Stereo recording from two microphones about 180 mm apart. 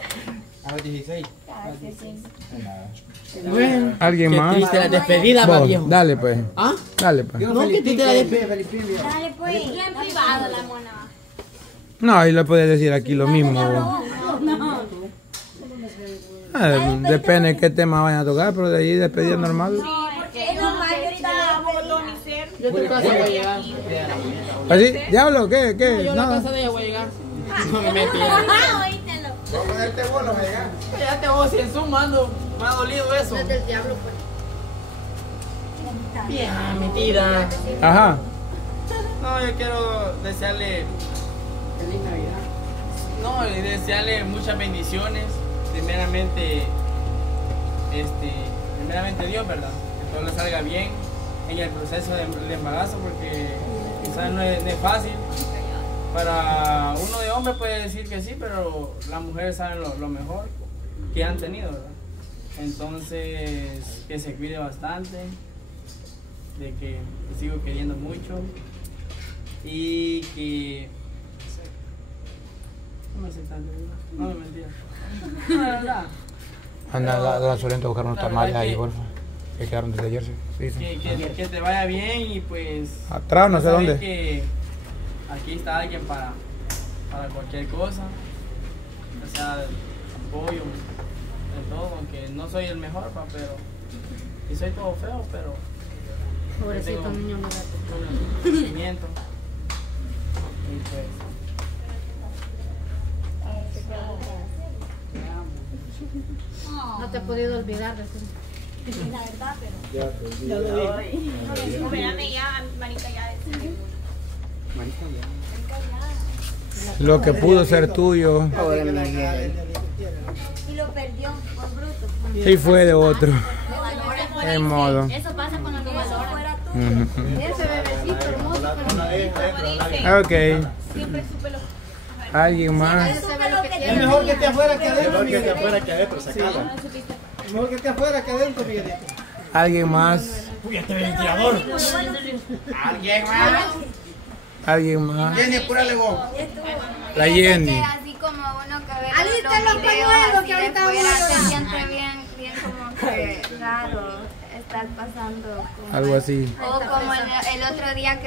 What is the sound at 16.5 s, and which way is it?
Speech, 10° left (ahead or behind).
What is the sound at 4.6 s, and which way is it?
Speech, 70° left (ahead or behind).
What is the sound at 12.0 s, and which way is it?
A man's voice, centre (ahead or behind).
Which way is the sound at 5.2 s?
30° left (ahead or behind).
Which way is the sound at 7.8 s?
35° left (ahead or behind).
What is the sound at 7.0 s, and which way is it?
Speech, 20° left (ahead or behind).